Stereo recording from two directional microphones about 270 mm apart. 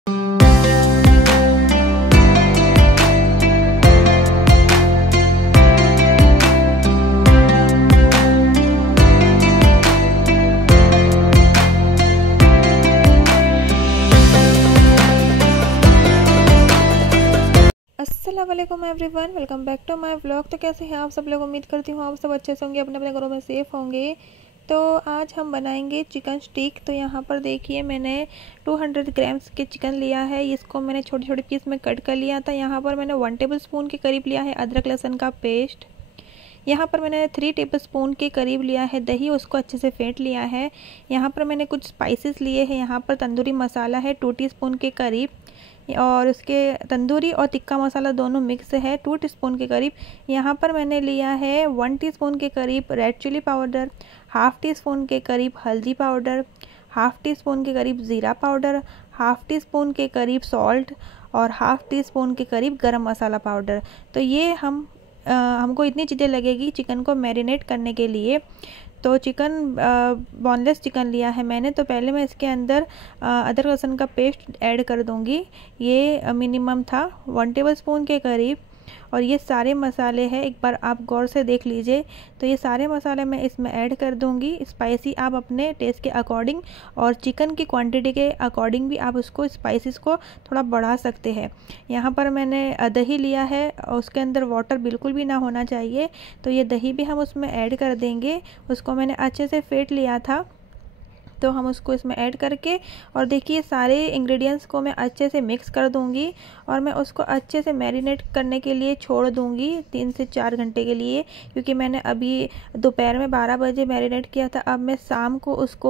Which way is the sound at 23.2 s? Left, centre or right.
Right.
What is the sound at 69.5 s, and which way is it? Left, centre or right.
Speech, right.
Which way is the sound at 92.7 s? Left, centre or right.
Right.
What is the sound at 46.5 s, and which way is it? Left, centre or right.
Speech, right.